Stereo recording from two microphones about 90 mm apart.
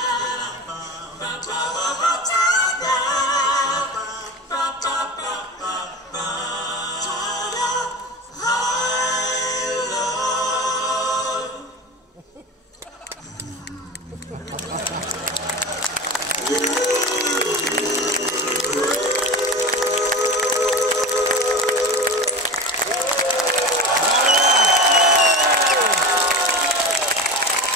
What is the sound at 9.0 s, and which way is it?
Music, 40° left (ahead or behind).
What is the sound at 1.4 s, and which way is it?
Music, 45° left (ahead or behind).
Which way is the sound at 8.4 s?
45° left (ahead or behind).